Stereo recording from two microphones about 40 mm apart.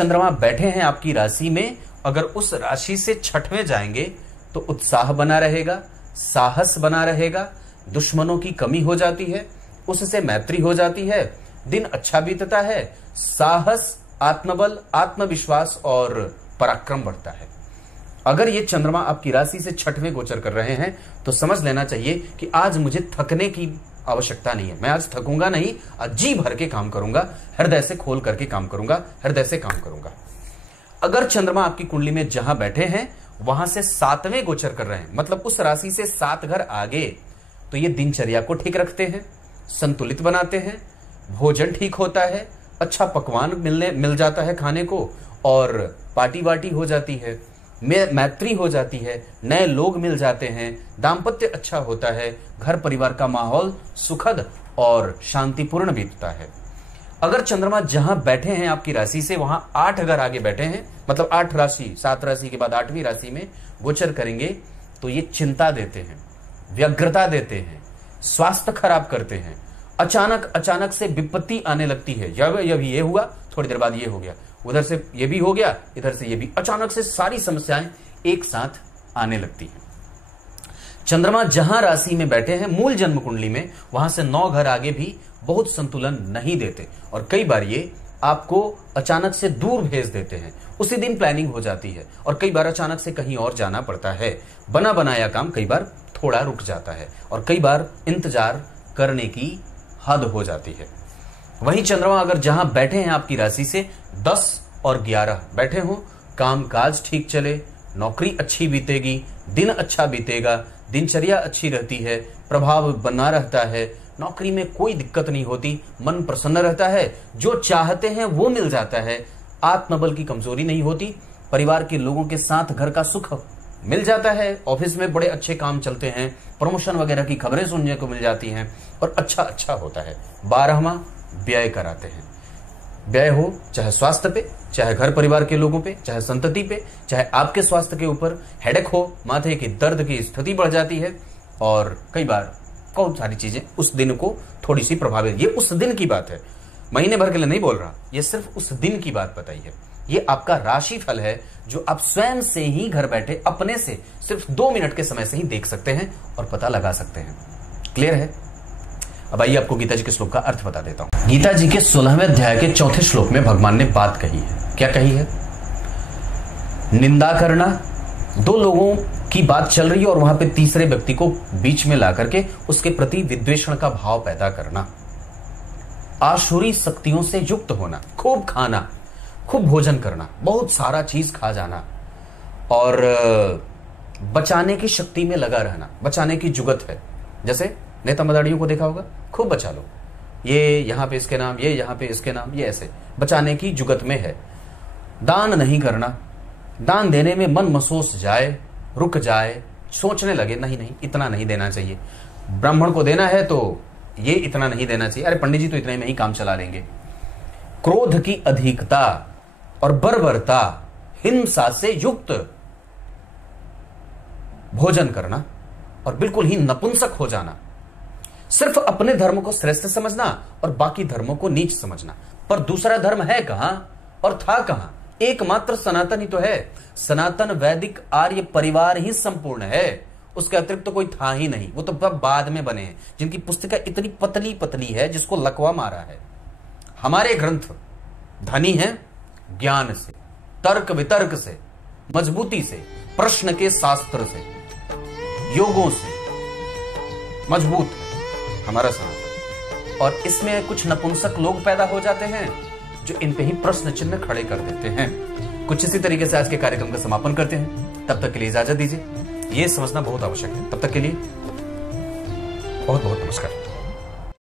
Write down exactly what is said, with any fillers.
चंद्रमा बैठे हैं आपकी राशि में, अगर उस राशि से छठवें जाएंगे तो उत्साह बना रहेगा, साहस बना रहेगा, दुश्मनों की कमी हो जाती है, उससे मैत्री हो जाती है, दिन अच्छा बीतता है, साहस, आत्मबल, आत्मविश्वास और पराक्रम बढ़ता है। अगर ये चंद्रमा आपकी राशि से छठवें गोचर कर रहे हैं तो समझ लेना चाहिए कि आज मुझे थकने की आवश्यकता नहीं है, मैं आज थकूंगा नहीं, आज जी भर के काम करूंगा, हृदय से खोल करके काम करूंगा, हृदय से काम करूंगा। अगर चंद्रमा आपकी कुंडली में जहां बैठे हैं वहां से सातवें गोचर कर रहे हैं, मतलब उस राशि से सात घर आगे, तो ये दिनचर्या को ठीक रखते हैं, संतुलित बनाते हैं, भोजन ठीक होता है, अच्छा पकवान मिलने मिल जाता है खाने को, और पार्टी वार्टी हो जाती है, मैत्री हो जाती है, नए लोग मिल जाते हैं, दाम्पत्य अच्छा होता है, घर परिवार का माहौल सुखद और शांतिपूर्ण बीतता है। अगर चंद्रमा जहां बैठे हैं आपकी राशि से वहां आठ घर आगे बैठे हैं, मतलब आठ राशि, सात राशि के बाद आठवीं राशि में गोचर करेंगे, तो ये चिंता देते हैं, व्यग्रता देते हैं, स्वास्थ्य खराब करते हैं, अचानक अचानक से विपत्ति आने लगती है। जब जब ये हुआ थोड़ी देर बाद ये हो गया, उधर से ये भी हो गया, इधर से ये भी, अचानक से सारी समस्याएं एक साथ आने लगती हैं। चंद्रमा जहां राशि में बैठे हैं मूल जन्म कुंडली में, वहां से नौ घर आगे भी बहुत संतुलन नहीं देते, और कई बार ये आपको अचानक से दूर भेज देते हैं, उसी दिन प्लानिंग हो जाती है, और कई बार अचानक से कहीं और जाना पड़ता है, बना बनाया काम कई बार थोड़ा रुक जाता है, और कई बार इंतजार करने की हद हो जाती है। वहीं चंद्रमा अगर जहां बैठे हैं आपकी राशि से दस और ग्यारह बैठे हों, काम काज ठीक चले, नौकरी अच्छी बीतेगी, दिन अच्छा बीतेगा, दिनचर्या अच्छी रहती है, प्रभाव बना रहता है, नौकरी में कोई दिक्कत नहीं होती, मन प्रसन्न रहता है, जो चाहते हैं वो मिल जाता है, आत्मबल की कमजोरी नहीं होती, परिवार के लोगों के साथ घर का सुख मिल जाता है, ऑफिस में बड़े अच्छे काम चलते हैं, प्रमोशन वगैरह की खबरें सुनने को मिल जाती हैं, और अच्छा अच्छा होता है। बारहवां व्यय कराते हैं, व्यय हो चाहे स्वास्थ्य पे, चाहे घर परिवार के लोगों पे, चाहे संतति पे, चाहे आपके स्वास्थ्य के ऊपर, हेडेक हो, माथे की दर्द की स्थिति बढ़ जाती है, और कई बार बहुत सारी चीजें उस दिन को थोड़ी सी प्रभावित, ये उस दिन की बात है, महीने भर के लिए नहीं बोल रहा, ये सिर्फ उस दिन की बात बताई है। ये आपका राशि फल है जो आप स्वयं से ही घर बैठे अपने से सिर्फ दो मिनट के समय से ही देख सकते हैं और पता लगा सकते हैं। क्लियर है? अब आइए आपको गीता जी के श्लोक का अर्थ बता देता हूं। गीता जी के सोलहवें अध्याय के चौथे श्लोक में भगवान ने बात कही है। क्या कही है? निंदा करना, दो लोगों की बात चल रही है और वहां पे तीसरे व्यक्ति को बीच में ला करके उसके प्रति विद्वेषण का भाव पैदा करना, आसुरी शक्तियों से युक्त होना, खूब खाना, खूब भोजन करना, बहुत सारा चीज खा जाना, और बचाने की शक्ति में लगा रहना, बचाने की जुगत है। जैसे नेता मदाड़ियों को देखा होगा, खूब बचा लो, ये यहां पे इसके नाम, ये यहां पे इसके नाम, ये ऐसे बचाने की जुगत में है। दान नहीं करना, दान देने में मन महसूस जाए, रुक जाए, सोचने लगे नहीं नहीं इतना नहीं देना चाहिए, ब्राह्मण को देना है तो ये इतना नहीं देना चाहिए, अरे पंडित जी तो इतने में ही काम चला लेंगे। क्रोध की अधिकता और बर्बरता, हिंसा से युक्त भोजन करना, और बिल्कुल ही नपुंसक हो जाना, सिर्फ अपने धर्म को श्रेष्ठ समझना और बाकी धर्मों को नीच समझना। पर दूसरा धर्म है कहां और था कहां? एकमात्र सनातन ही तो है। सनातन वैदिक आर्य परिवार ही संपूर्ण है, उसके अतिरिक्त तो कोई था ही नहीं। वो तो बाद में बने हैं, जिनकी पुस्तिका इतनी पतली पतली है जिसको लकवा मारा है। हमारे ग्रंथ धनी है ज्ञान से, तर्क वितर्क से, मजबूती से, प्रश्न के शास्त्र से, योगों से मजबूत है हमारा सनातन। और इसमें कुछ नपुंसक लोग पैदा हो जाते हैं जो इन पे ही प्रश्न चिन्ह खड़े कर देते हैं। कुछ इसी तरीके से आज के कार्यक्रम का समापन करते हैं। तब तक के लिए इजाजत दीजिए, ये समझना बहुत आवश्यक है। तब तक के लिए बहुत बहुत नमस्कार।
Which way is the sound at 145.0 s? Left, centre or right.
Left.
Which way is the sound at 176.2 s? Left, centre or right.
Left.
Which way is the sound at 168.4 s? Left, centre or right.
Left.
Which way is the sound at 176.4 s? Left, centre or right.
Left.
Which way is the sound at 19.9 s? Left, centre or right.
Left.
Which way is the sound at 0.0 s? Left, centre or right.
Left.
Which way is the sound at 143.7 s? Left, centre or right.
Left.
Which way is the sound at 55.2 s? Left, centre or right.
Left.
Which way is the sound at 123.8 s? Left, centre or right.
Left.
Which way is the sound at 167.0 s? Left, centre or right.
Left.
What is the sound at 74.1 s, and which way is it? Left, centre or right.
A man's voice, left.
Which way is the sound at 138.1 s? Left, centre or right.
Centre.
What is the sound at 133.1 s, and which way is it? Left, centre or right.
Speech, left.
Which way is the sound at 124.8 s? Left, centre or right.
Left.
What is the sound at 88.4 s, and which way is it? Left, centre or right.
Speech, left.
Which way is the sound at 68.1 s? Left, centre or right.
Left.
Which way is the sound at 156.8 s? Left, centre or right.
Left.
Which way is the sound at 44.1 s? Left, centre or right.
Left.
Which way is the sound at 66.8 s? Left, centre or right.
Left.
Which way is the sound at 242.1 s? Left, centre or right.
Centre.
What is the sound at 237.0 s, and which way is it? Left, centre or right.
Speech, left.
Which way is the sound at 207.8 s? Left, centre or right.
Left.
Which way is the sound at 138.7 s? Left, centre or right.
Left.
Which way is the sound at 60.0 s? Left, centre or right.
Left.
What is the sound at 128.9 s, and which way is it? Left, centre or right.
Speech, left.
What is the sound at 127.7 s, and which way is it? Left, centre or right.
Speech, left.